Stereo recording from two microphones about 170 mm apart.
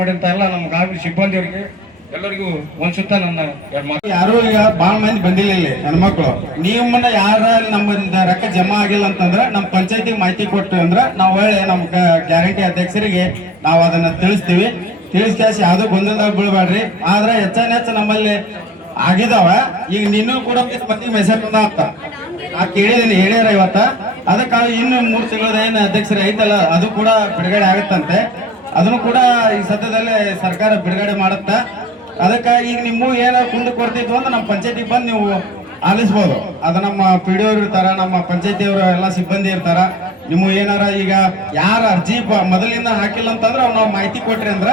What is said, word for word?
ಎಲ್ಲ ನಮ್ಮ ಆಫೀಸ್ ಸಿಬ್ಬಂದಿಯವರಿಗೆ ಎಲ್ಲರಿಗೂ ಒಂದ್ಸುತ್ತ ನನ್ನ ಯಾರು ಈಗ ಬಾಳ ಮಂದಿ ಬಂದಿಲ್ಲ ಇಲ್ಲಿ ಹೆಣ್ಮಕ್ಳು ನಿಮ್ಮನ್ನ ಯಾರ ನಮ್ಮ ರೊಕ್ಕ ಜಮಾ ಆಗಿಲ್ಲ ಅಂತಂದ್ರ ನಮ್ಮ ಪಂಚಾಯತಿಗೆ ಮಾಹಿತಿ ಕೊಟ್ಟು ಅಂದ್ರ ನಾವು ಒಳ್ಳೆ ನಮ್ ಗ್ಯಾರಂಟಿ ಅಧ್ಯಕ್ಷರಿಗೆ ನಾವು ಅದನ್ನ ತಿಳಿಸ್ತೀವಿ ತಿಳಿಸಿ ಯಾವ್ದು ಗೊಂದಲದಾಗ ಬೀಳ್ಬೇಡ್ರಿ ಆದ್ರೆ ಹೆಚ್ಚನ ಹೆಚ್ಚ ನಮ್ಮಲ್ಲಿ ಆಗಿದಾವ ಈಗ ನಿನ್ನೂ ಕೂಡ ಮಂದಿ ಮೆಸೇಜ್ ಬಂದ ಆ ಕೇಳಿದೀನಿ ಹೇಳ್ಯಾರ ಇವತ್ತ ಅದಕ್ಕ ಇನ್ನು ಮೂರ್ ತಿಂಗಳದ ಏನ್ ಅಧ್ಯಕ್ಷರ ಐತಲ್ಲ ಅದು ಕೂಡ ಬಿಡುಗಡೆ ಆಗತ್ತಂತೆ ಅದನ್ನು ಕೂಡ ಈ ಸದ್ಯದಲ್ಲೇ ಸರ್ಕಾರ ಬಿಡುಗಡೆ ಮಾಡುತ್ತ ಅದಕ್ಕ ಈಗ ನಿಮ್ಮ ಏನಾದ್ರು ಕುಂದು ಕೊಡ್ತಿದ್ವು ಅಂತ ನಮ್ಮ ಪಂಚಾಯತಿಗೆ ಬಂದು ನೀವು ಆಲಿಸ್ಬೋದು ಅದು ನಮ್ಮ ಪಿ ಡಿ ಅವ್ರು ಇರ್ತಾರ ನಮ್ಮ ಪಂಚಾಯತಿಯವರು ಎಲ್ಲ ಸಿಬ್ಬಂದಿ ಇರ್ತಾರ ನಿಮ್ಮ ಏನಾರ ಈಗ ಯಾರ ಅರ್ಜಿ ಮೊದಲಿಂದ ಹಾಕಿಲ್ಲ ಅಂತಂದ್ರೆ ಅವ್ರು ನಾವು ಮಾಹಿತಿ ಕೊಟ್ರಿ ಅಂದ್ರ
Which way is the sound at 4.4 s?
55° right (ahead or behind).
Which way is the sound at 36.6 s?
50° right (ahead or behind).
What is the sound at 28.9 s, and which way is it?
A man's voice, 50° right (ahead or behind).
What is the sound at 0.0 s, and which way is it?
A man's voice, 50° right (ahead or behind).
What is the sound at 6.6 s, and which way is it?
A man's voice, 50° right (ahead or behind).